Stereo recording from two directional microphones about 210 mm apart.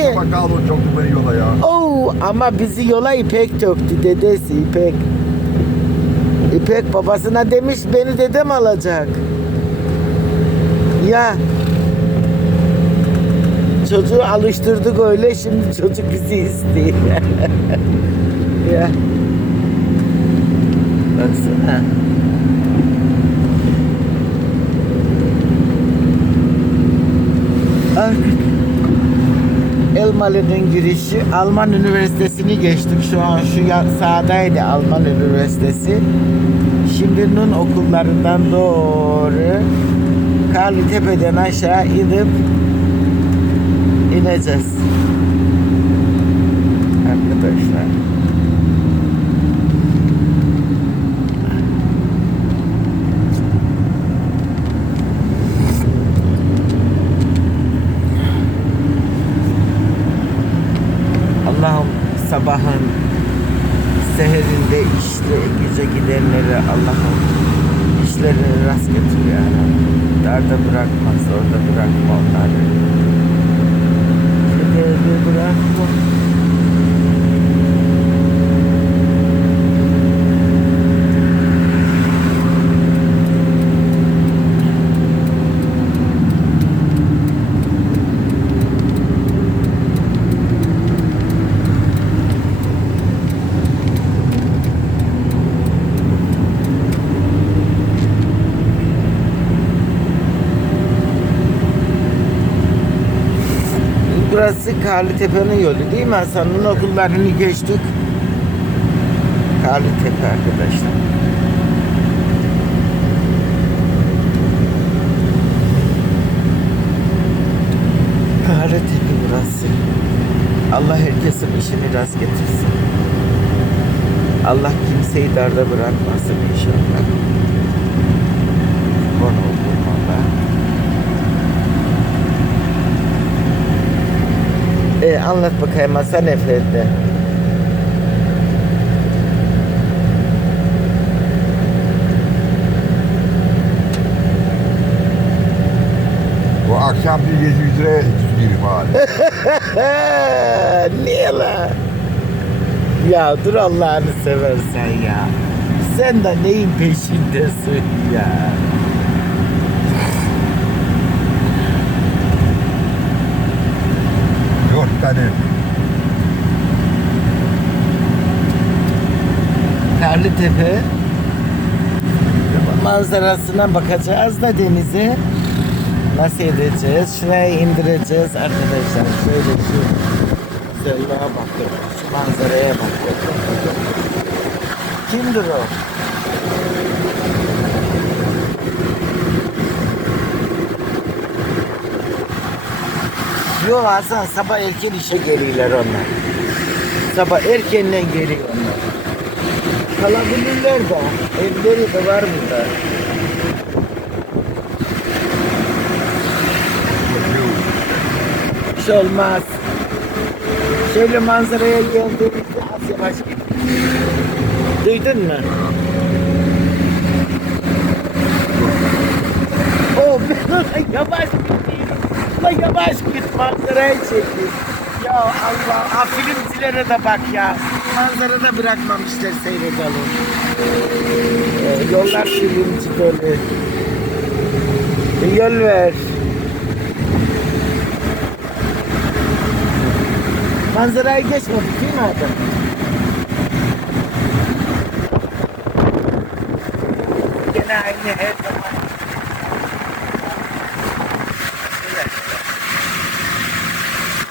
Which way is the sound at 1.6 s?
20° right (ahead or behind).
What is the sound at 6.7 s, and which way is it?
Speech, 15° right (ahead or behind).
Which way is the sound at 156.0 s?
15° right (ahead or behind).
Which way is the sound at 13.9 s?
Centre (ahead or behind).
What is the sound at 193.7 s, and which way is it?
Speech, 10° left (ahead or behind).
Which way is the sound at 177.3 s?
35° left (ahead or behind).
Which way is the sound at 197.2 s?
5° left (ahead or behind).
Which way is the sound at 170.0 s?
5° left (ahead or behind).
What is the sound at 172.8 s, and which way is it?
Speech, 20° left (ahead or behind).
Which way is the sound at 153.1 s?
10° right (ahead or behind).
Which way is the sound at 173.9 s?
30° left (ahead or behind).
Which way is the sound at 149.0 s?
15° right (ahead or behind).